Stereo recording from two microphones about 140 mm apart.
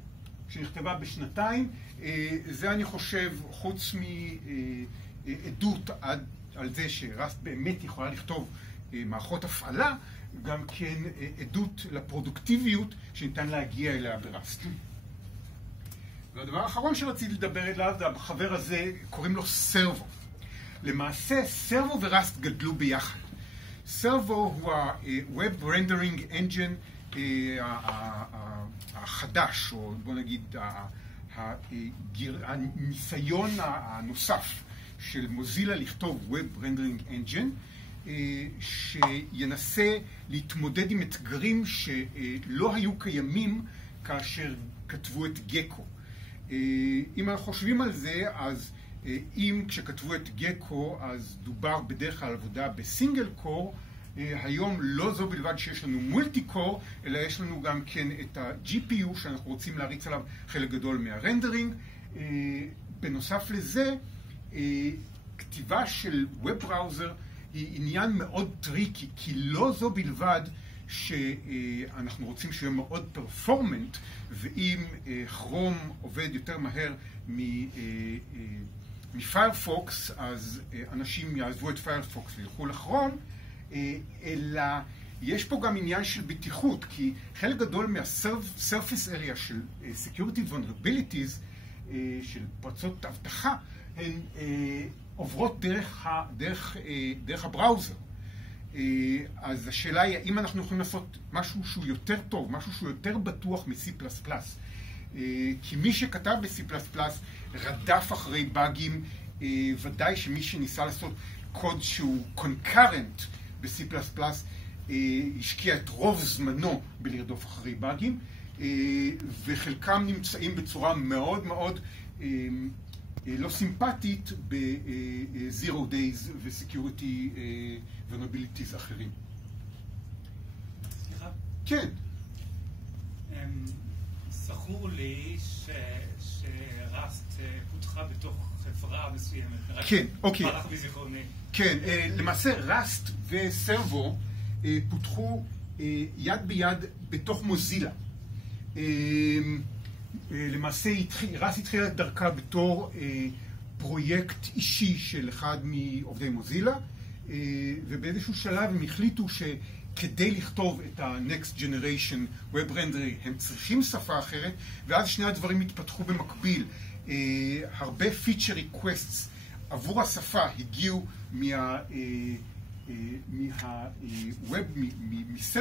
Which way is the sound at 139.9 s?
Centre (ahead or behind).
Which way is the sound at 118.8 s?
10° left (ahead or behind).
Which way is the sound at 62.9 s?
5° left (ahead or behind).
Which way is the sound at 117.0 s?
Centre (ahead or behind).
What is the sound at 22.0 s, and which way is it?
Speech, centre (ahead or behind).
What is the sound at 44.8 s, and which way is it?
Speech, centre (ahead or behind).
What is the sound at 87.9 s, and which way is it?
Speech, centre (ahead or behind).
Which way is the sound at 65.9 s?
5° left (ahead or behind).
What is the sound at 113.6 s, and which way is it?
Speech, 10° left (ahead or behind).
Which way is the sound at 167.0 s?
5° left (ahead or behind).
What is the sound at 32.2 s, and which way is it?
Speech, centre (ahead or behind).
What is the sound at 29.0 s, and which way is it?
Speech, 5° left (ahead or behind).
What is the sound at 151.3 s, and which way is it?
Speech, centre (ahead or behind).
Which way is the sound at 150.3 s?
20° left (ahead or behind).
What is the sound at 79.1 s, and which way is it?
Speech, centre (ahead or behind).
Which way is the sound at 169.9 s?
10° left (ahead or behind).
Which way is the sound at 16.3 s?
5° right (ahead or behind).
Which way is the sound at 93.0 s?
Centre (ahead or behind).